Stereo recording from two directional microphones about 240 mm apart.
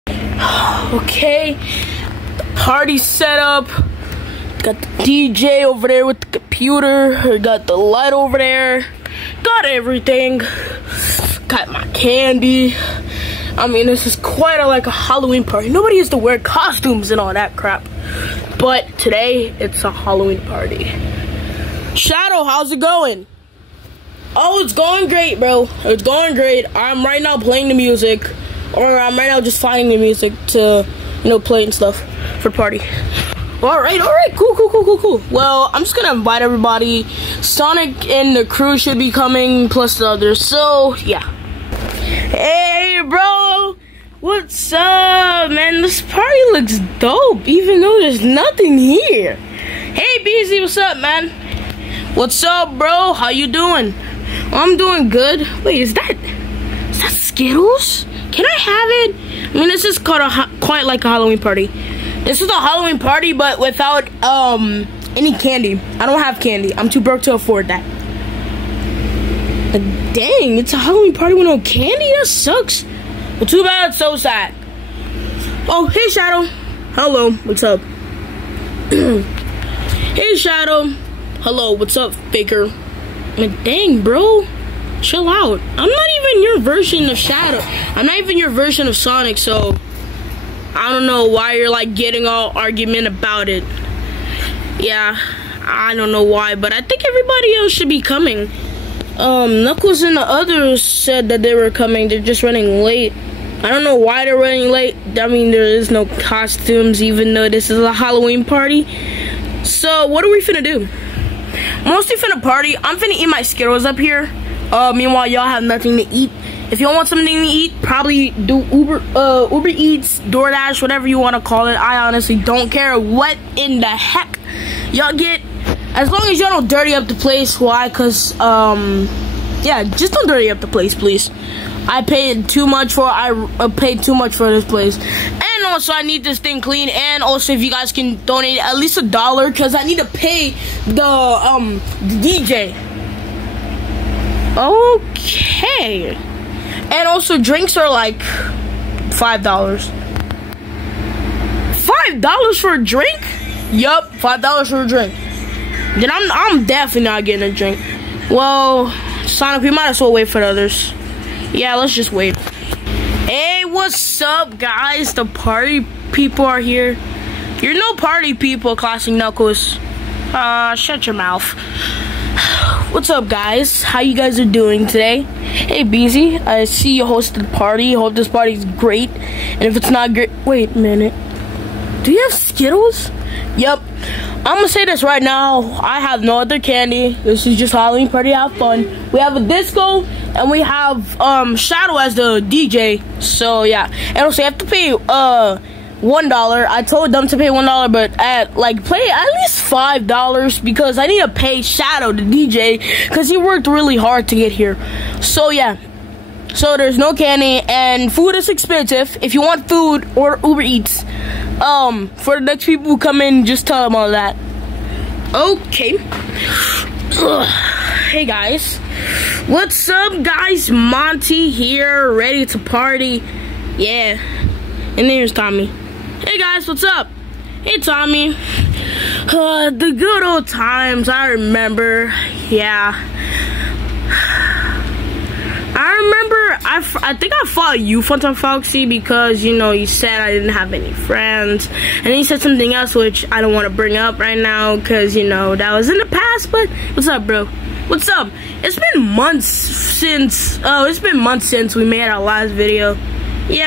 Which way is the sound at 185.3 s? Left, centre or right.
Centre.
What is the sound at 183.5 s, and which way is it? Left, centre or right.
Speech, centre.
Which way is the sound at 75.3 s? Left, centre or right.
Right.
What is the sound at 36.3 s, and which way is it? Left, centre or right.
Speech, centre.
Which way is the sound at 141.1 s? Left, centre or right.
Right.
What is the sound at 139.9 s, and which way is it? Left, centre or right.
A woman's voice, right.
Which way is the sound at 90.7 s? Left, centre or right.
Right.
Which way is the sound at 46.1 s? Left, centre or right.
Centre.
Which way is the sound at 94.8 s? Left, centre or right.
Right.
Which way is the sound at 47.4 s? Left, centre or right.
Centre.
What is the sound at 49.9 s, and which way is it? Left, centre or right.
Speech, centre.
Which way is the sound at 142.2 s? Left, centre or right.
Centre.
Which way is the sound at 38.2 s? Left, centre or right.
Right.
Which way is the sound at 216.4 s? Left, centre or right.
Right.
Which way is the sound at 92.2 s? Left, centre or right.
Right.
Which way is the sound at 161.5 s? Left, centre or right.
Centre.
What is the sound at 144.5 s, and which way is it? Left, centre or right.
Speech, centre.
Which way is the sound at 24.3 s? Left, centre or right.
Right.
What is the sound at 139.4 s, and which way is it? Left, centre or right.
Speech, centre.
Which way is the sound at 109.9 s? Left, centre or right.
Centre.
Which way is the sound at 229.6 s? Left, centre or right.
Centre.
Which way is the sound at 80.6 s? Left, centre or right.
Right.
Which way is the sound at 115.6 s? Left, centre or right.
Centre.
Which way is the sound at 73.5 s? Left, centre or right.
Centre.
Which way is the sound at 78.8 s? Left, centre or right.
Centre.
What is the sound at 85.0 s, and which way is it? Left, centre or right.
Speech, right.